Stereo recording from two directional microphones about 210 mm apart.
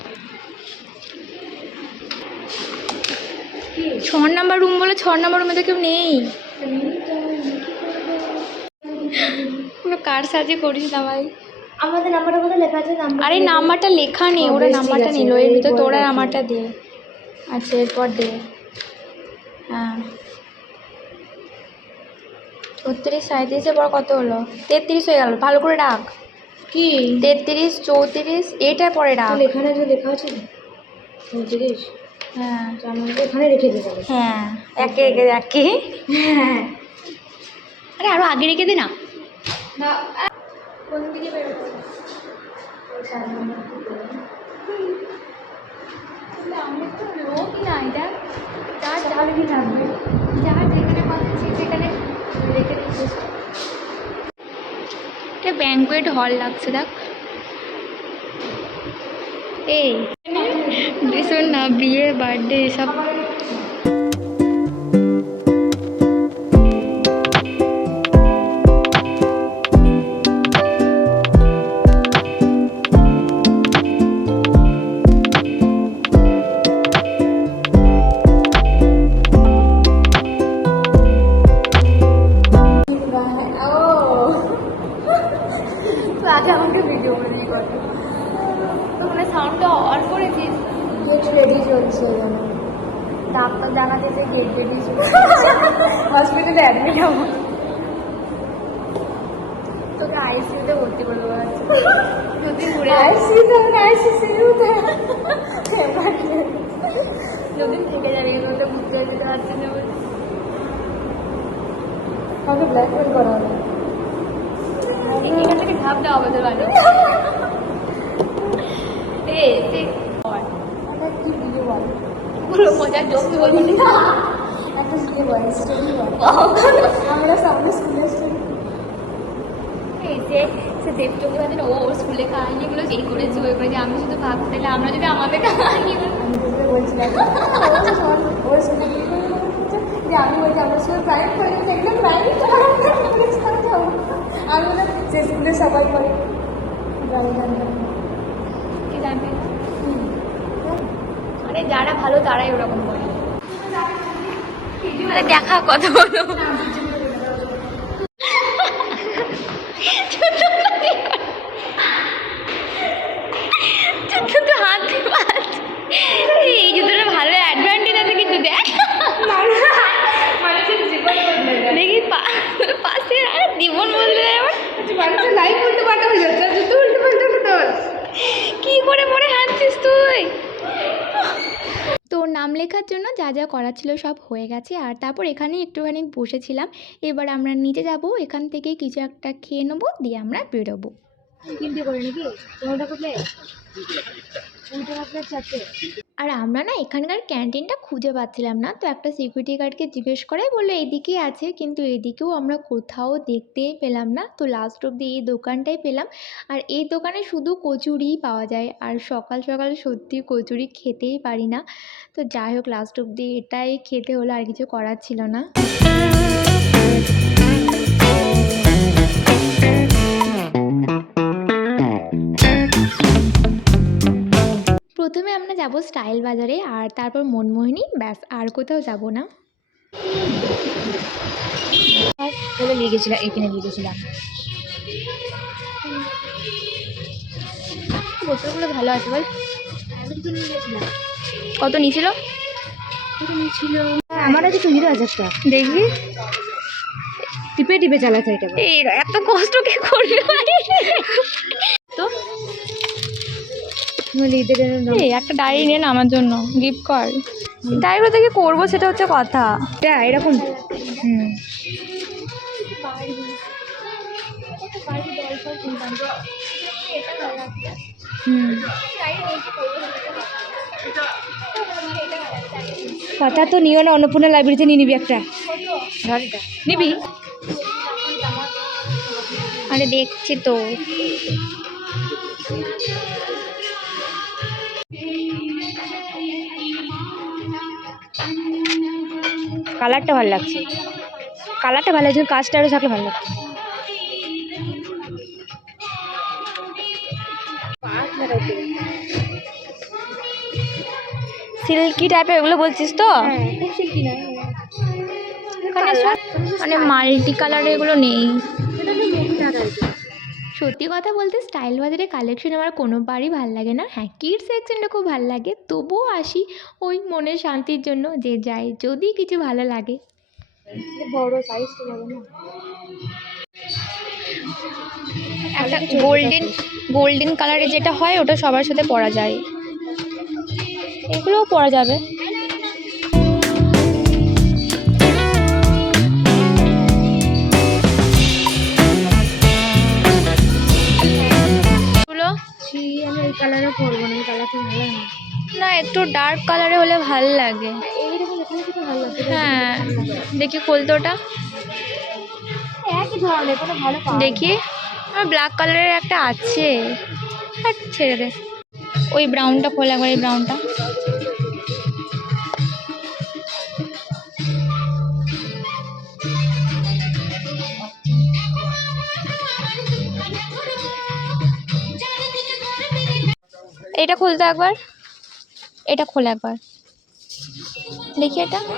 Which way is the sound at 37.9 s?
Centre (ahead or behind).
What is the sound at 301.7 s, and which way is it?
A woman's voice, centre (ahead or behind).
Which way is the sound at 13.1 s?
Centre (ahead or behind).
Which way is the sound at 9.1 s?
Centre (ahead or behind).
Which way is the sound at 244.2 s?
50° right (ahead or behind).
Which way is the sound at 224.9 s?
45° left (ahead or behind).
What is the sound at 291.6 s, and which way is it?
A woman's voice, 10° right (ahead or behind).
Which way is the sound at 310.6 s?
50° left (ahead or behind).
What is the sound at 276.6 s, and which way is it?
A child's voice, centre (ahead or behind).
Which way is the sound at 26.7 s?
20° left (ahead or behind).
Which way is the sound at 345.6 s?
5° right (ahead or behind).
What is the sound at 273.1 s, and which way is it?
Speech, 40° right (ahead or behind).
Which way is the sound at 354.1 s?
5° right (ahead or behind).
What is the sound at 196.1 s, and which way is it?
A woman's voice, 50° left (ahead or behind).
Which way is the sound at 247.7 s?
45° right (ahead or behind).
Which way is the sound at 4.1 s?
5° right (ahead or behind).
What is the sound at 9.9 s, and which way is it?
A woman's voice, centre (ahead or behind).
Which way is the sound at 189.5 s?
50° left (ahead or behind).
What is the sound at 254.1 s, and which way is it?
A woman's voice, 55° right (ahead or behind).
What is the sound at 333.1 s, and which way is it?
Music, centre (ahead or behind).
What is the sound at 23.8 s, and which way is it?
A woman's voice, 5° left (ahead or behind).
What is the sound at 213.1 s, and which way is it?
A woman's voice, 45° left (ahead or behind).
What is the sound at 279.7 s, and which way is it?
A woman's voice, 5° right (ahead or behind).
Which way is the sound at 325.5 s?
10° right (ahead or behind).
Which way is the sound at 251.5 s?
10° right (ahead or behind).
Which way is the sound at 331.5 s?
20° right (ahead or behind).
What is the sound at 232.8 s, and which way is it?
A woman's voice, 30° right (ahead or behind).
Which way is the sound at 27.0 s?
5° right (ahead or behind).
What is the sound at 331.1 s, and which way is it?
A woman's voice, 10° right (ahead or behind).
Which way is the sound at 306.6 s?
15° right (ahead or behind).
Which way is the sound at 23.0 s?
5° right (ahead or behind).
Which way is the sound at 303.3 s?
50° right (ahead or behind).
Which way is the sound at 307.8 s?
20° right (ahead or behind).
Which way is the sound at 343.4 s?
45° left (ahead or behind).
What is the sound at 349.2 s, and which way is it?
A woman's voice, centre (ahead or behind).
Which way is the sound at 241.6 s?
10° right (ahead or behind).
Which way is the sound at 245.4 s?
10° right (ahead or behind).